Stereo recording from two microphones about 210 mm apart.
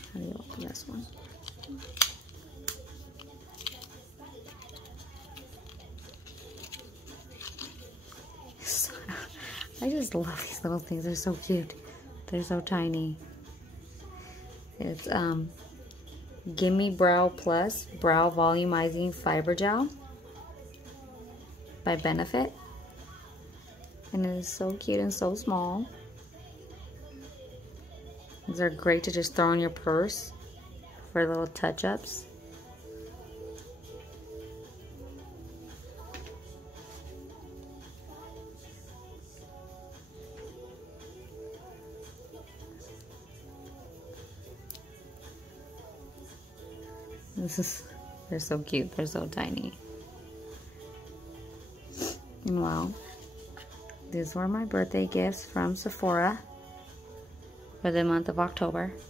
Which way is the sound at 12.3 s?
10° left (ahead or behind).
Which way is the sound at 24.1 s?
15° left (ahead or behind).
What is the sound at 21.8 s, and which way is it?
Speech, 20° left (ahead or behind).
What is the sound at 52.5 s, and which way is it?
Speech, 20° left (ahead or behind).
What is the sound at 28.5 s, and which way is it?
Speech, 15° left (ahead or behind).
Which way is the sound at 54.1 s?
15° left (ahead or behind).